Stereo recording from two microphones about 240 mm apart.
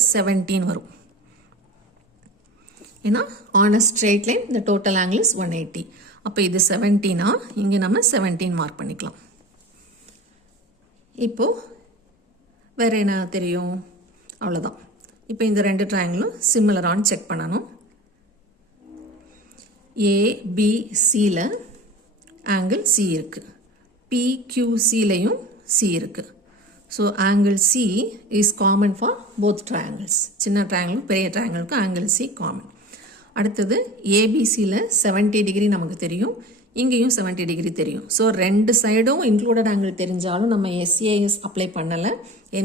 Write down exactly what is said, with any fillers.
Seventeen வரும். ஏன்னா on a straight line the total angle is one eighty. அப்போ இது செவன்டீனா இங்கே நம்ம செவன்டீன் மார்க் பண்ணிக்கலாம். இப்போது வேறு என்ன தெரியும்? அவ்வளோதான். இப்போ இந்த ரெண்டு ட்ரையாங்கிளும் சிமிலரானு செக் பண்ணணும். ஏபிசியில் ஆங்கிள் சி இருக்குது, பிக்யூசிலையும் சி இருக்குது. So angle C is common for both triangles. சின்ன ட்ரையாங்கிளும் பெரிய ட்ரையாங்கிளுக்கும் ஆங்கிள் சி காமன். அடுத்தது ஏபிசியில் செவன்ட்டி டிகிரி நமக்கு தெரியும், இங்கேயும் செவன்ட்டி டிகிரி தெரியும். ஸோ ரெண்டு சைடும் இன்க்ளூடட் ஆங்கிள் தெரிஞ்சாலும் நம்ம எஸ்ஏஎஸ் அப்ளை பண்ணலை.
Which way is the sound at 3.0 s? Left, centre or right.
Right.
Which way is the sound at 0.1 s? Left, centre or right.
Right.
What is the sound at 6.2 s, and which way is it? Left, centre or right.
A woman's voice, right.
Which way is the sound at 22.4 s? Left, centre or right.
Right.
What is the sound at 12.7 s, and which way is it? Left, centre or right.
A woman's voice, right.